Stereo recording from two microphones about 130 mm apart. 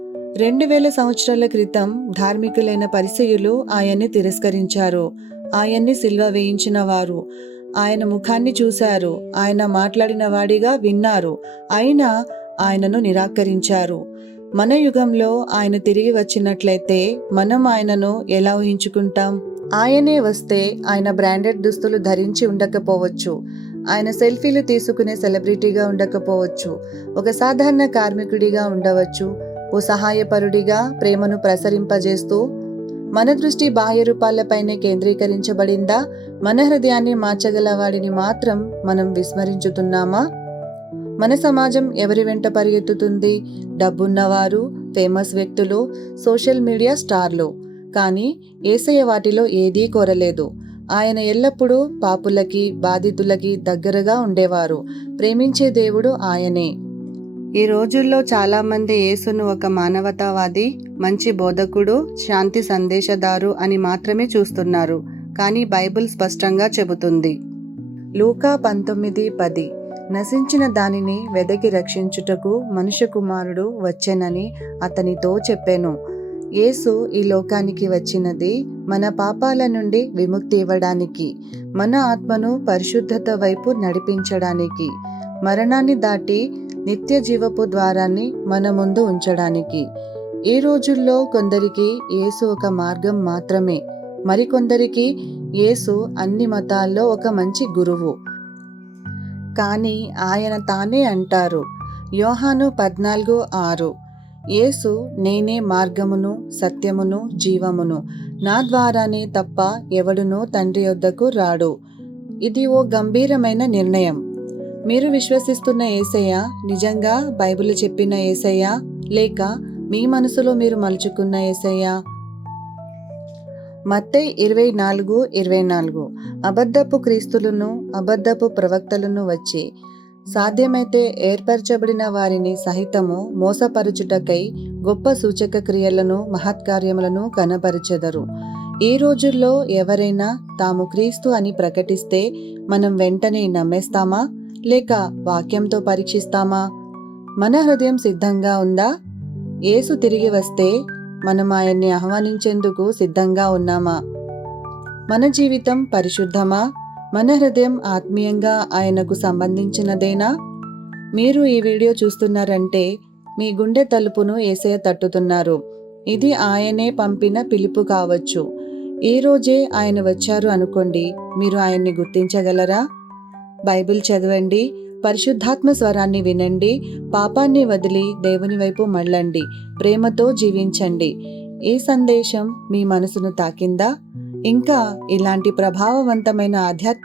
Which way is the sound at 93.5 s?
35° right (ahead or behind).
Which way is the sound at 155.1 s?
40° right (ahead or behind).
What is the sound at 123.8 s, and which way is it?
A woman's voice, 30° right (ahead or behind).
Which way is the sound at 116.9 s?
45° right (ahead or behind).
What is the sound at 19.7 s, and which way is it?
A woman's voice, 30° right (ahead or behind).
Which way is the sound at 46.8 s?
30° right (ahead or behind).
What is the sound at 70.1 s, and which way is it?
A woman's voice, 15° right (ahead or behind).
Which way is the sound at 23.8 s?
30° right (ahead or behind).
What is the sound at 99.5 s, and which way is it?
A woman's voice, 25° right (ahead or behind).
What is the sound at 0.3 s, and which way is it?
A woman's voice, 55° right (ahead or behind).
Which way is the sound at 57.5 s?
20° right (ahead or behind).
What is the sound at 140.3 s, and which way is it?
A woman's voice, 40° right (ahead or behind).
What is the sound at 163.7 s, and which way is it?
Speech, 40° right (ahead or behind).